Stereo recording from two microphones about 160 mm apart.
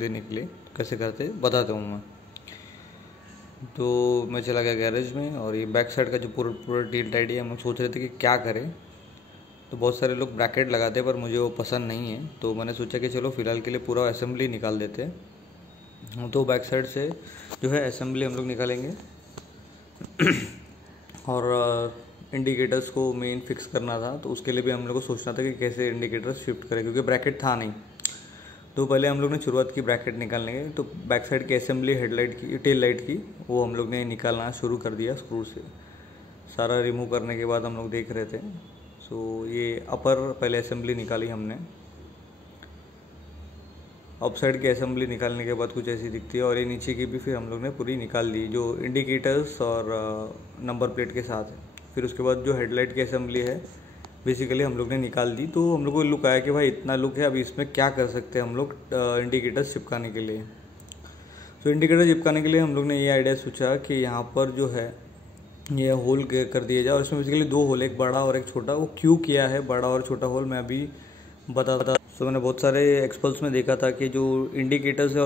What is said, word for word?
देने के लिए कैसे करते बताता हूँ मैं। तो मैं चला गया गैरेज में और ये बैक साइड का जो पूरा पूरा टील टाइट है, हम सोच रहे थे कि क्या करें। तो बहुत सारे लोग ब्रैकेट लगाते हैं पर मुझे वो पसंद नहीं है, तो मैंने सोचा कि चलो फ़िलहाल के लिए पूरा असेंबली निकाल देते हैं। तो बैक साइड से जो है असेंबली हम लोग निकालेंगे और इंडिकेटर्स को मेन फिक्स करना था, तो उसके लिए भी हम लोग को सोचना था कि कैसे इंडिकेटर्स शिफ्ट करें, क्योंकि ब्रैकेट था नहीं। तो पहले हम लोग ने शुरुआत की ब्रैकेट निकालने के। तो बैक साइड की असेंबली हेडलाइट की टेल लाइट की वो हम लोग ने निकालना शुरू कर दिया स्क्रू से। सारा रिमूव करने के बाद हम लोग देख रहे थे। सो ये अपर पहले असेंबली निकाली हमने। अप साइड की असेंबली निकालने के बाद कुछ ऐसी दिखती है, और ये नीचे की भी फिर हम लोग ने पूरी निकाल दी जो इंडिकेटर्स और नंबर प्लेट के साथ है। फिर उसके बाद जो हेडलाइट की असेंबली है बेसिकली हम लोग ने निकाल दी। तो हम लोग को लुक आया कि भाई इतना लुक है, अभी इसमें क्या कर सकते हैं हम लोग इंडिकेटर्स चिपकाने के लिए। तो इंडिकेटर चिपकाने के लिए हम लोग ने ये आइडिया सोचा कि यहाँ पर जो है ये होल कर दिया जाए, और इसमें बेसिकली दो होल, एक बड़ा और एक छोटा। वो क्यों किया है बड़ा और छोटा होल मैं अभी बताता। तो मैंने बहुत सारे एक्सपर्ट्स में देखा था कि जो इंडिकेटर्स है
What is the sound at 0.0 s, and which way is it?
A man's voice, 20° left (ahead or behind).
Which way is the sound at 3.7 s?
15° left (ahead or behind).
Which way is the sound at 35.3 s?
35° left (ahead or behind).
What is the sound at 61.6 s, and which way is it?
A man's voice, 20° left (ahead or behind).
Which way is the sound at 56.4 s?
20° left (ahead or behind).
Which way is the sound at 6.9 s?
20° left (ahead or behind).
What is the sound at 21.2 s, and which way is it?
A man's voice, 15° left (ahead or behind).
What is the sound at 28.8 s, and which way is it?
A man's voice, 15° left (ahead or behind).